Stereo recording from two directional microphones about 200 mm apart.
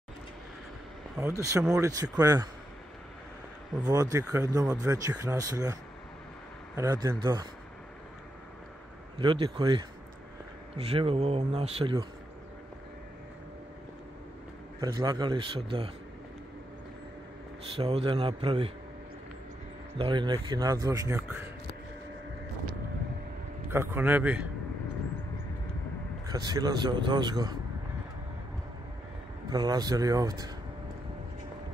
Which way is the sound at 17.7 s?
30° right (ahead or behind).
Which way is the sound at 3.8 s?
20° right (ahead or behind).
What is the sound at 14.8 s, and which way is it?
Speech, 20° right (ahead or behind).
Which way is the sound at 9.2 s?
25° right (ahead or behind).